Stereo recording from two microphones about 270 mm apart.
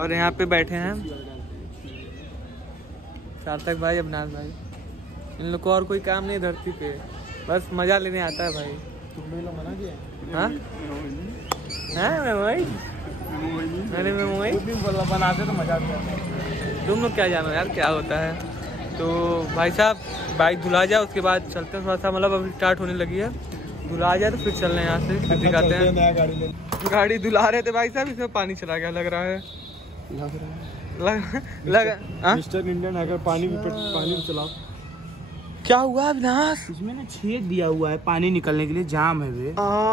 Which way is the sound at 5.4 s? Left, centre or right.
Centre.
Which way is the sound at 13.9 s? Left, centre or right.
Centre.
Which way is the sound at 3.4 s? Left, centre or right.
Centre.